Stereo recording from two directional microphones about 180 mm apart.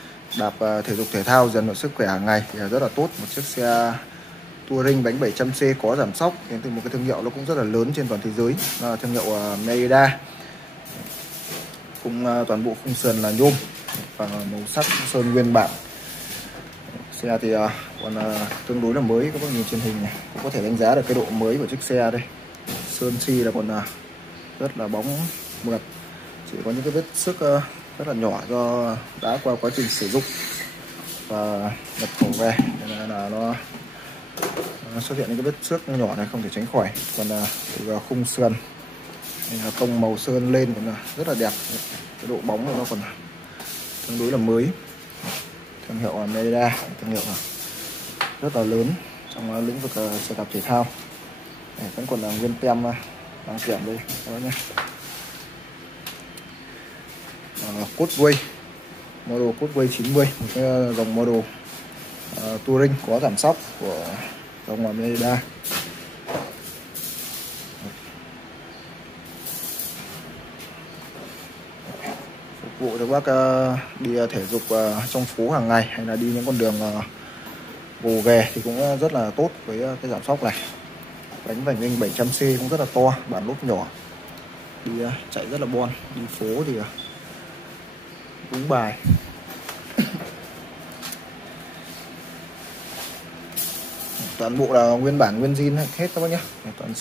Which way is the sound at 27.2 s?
20° right (ahead or behind).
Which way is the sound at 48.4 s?
10° right (ahead or behind).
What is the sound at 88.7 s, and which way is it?
Speech, 5° left (ahead or behind).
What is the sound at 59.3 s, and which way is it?
Speech, 10° left (ahead or behind).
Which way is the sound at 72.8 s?
Centre (ahead or behind).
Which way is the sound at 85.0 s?
30° right (ahead or behind).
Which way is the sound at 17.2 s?
5° right (ahead or behind).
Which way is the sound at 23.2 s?
5° right (ahead or behind).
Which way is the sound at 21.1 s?
5° right (ahead or behind).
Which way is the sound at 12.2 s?
5° right (ahead or behind).